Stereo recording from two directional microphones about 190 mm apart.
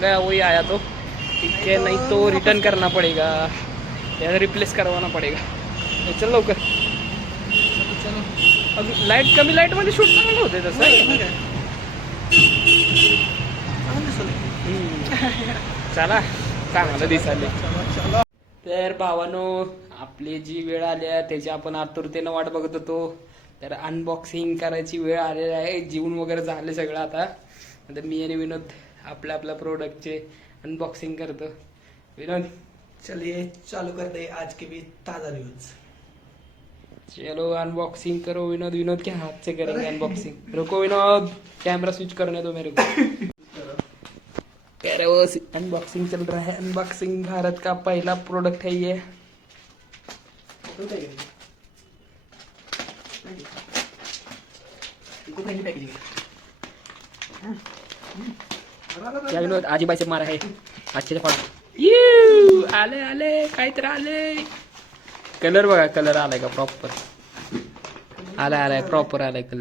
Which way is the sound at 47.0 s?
5° right (ahead or behind).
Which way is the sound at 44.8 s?
45° right (ahead or behind).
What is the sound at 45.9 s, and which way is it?
Speech, 30° right (ahead or behind).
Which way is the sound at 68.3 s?
5° right (ahead or behind).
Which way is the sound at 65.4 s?
10° right (ahead or behind).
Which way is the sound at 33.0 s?
5° left (ahead or behind).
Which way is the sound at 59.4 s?
10° right (ahead or behind).